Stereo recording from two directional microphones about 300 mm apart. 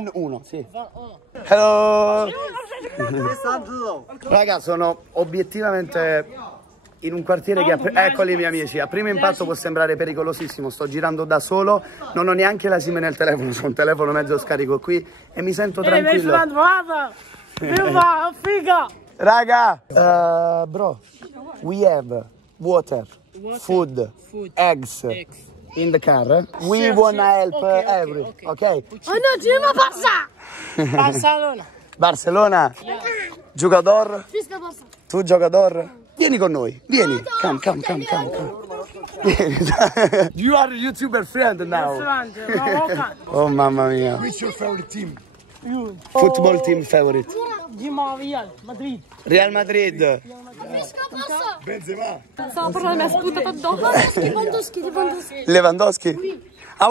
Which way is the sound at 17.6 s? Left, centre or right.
Centre.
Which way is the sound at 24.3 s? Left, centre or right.
Right.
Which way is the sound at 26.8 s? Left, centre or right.
Right.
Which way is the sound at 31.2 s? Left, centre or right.
Right.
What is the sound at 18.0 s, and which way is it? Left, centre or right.
Speech, centre.